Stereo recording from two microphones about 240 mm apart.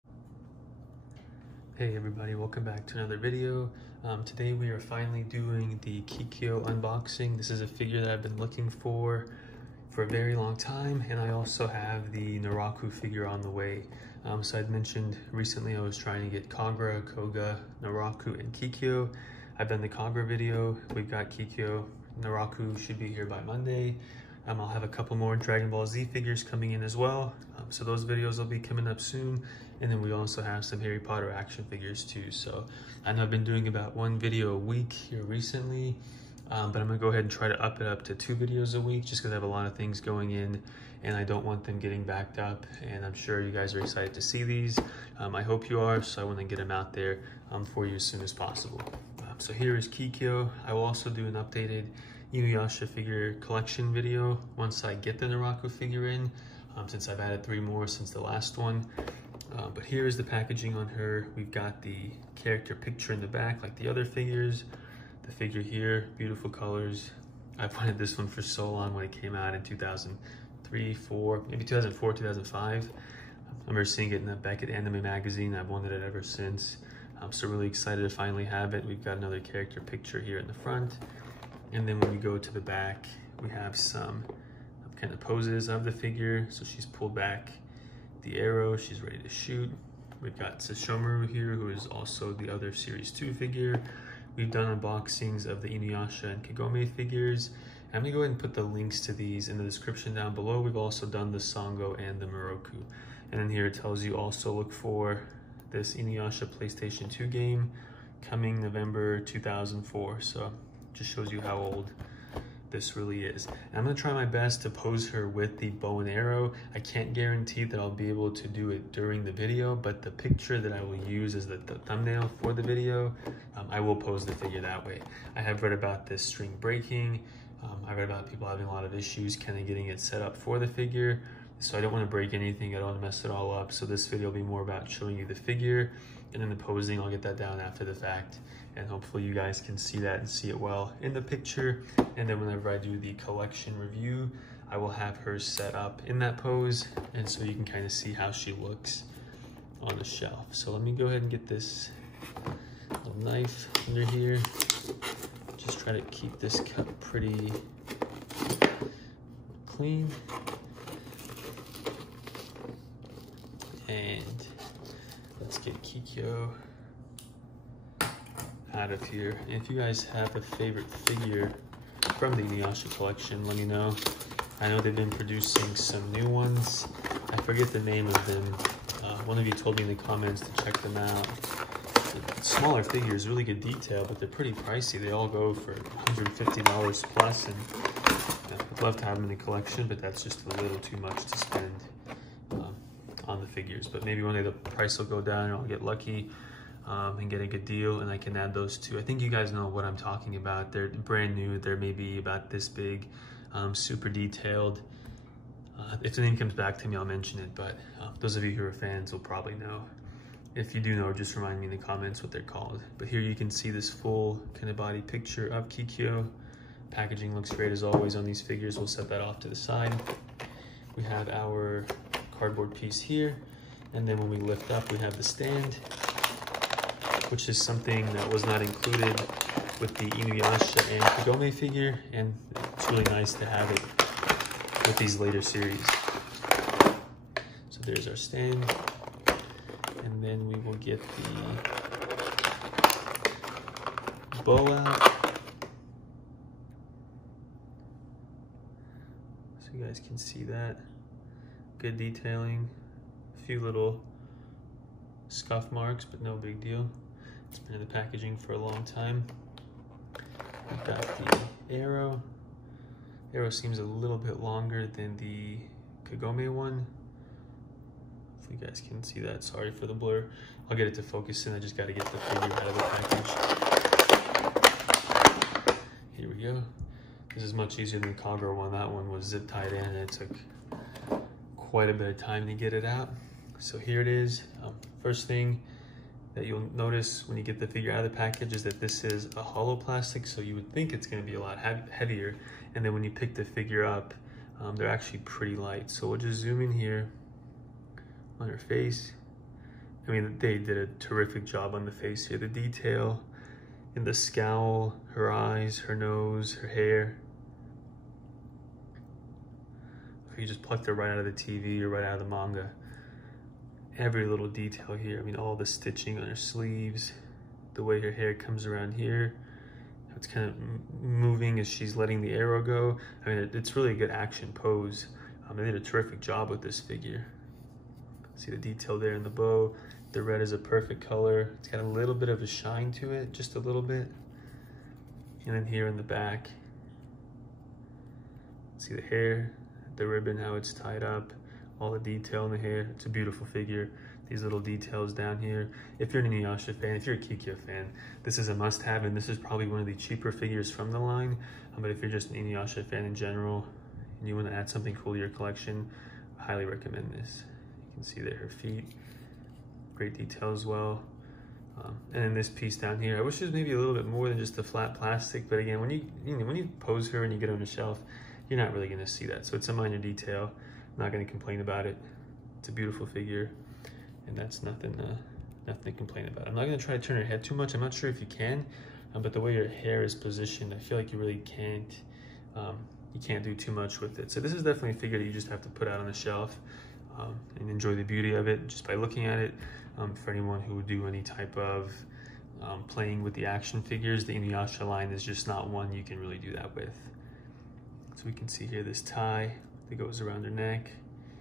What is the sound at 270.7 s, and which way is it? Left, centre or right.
Speech, centre.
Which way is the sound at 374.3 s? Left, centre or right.
Left.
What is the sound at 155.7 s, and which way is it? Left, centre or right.
Speech, left.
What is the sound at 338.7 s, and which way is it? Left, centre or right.
Speech, centre.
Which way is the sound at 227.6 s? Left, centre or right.
Centre.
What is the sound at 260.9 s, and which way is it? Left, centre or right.
Typewriter, centre.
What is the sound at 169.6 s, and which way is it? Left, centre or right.
Speech, left.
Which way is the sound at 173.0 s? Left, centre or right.
Left.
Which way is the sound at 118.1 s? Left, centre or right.
Centre.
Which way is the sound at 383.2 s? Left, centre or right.
Centre.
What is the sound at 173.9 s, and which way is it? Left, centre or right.
Speech, centre.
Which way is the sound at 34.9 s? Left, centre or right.
Centre.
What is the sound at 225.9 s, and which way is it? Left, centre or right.
Typing, centre.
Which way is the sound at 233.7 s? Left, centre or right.
Centre.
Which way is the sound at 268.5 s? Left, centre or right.
Centre.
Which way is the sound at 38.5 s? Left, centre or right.
Left.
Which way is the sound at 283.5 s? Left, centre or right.
Centre.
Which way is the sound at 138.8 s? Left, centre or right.
Centre.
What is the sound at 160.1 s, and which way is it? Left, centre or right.
Sewing machine, centre.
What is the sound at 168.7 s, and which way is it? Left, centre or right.
Speech, centre.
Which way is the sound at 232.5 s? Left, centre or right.
Centre.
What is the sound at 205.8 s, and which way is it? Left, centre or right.
Speech, left.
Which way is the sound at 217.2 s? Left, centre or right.
Centre.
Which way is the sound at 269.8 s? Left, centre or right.
Left.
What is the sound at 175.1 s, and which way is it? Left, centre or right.
Speech, left.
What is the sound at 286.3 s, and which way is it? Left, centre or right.
Speech, centre.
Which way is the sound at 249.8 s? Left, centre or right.
Centre.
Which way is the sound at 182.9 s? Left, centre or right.
Centre.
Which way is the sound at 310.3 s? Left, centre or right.
Centre.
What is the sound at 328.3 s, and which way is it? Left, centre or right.
Speech, centre.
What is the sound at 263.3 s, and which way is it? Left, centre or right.
Speech, centre.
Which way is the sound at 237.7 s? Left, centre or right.
Left.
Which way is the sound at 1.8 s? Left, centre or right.
Centre.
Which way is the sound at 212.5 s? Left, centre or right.
Centre.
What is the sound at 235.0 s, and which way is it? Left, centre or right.
Speech, centre.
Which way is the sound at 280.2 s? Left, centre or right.
Centre.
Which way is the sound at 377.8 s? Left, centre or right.
Centre.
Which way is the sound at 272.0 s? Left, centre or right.
Centre.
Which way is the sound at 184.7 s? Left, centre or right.
Centre.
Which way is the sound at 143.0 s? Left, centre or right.
Left.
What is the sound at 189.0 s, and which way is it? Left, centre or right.
Speech, centre.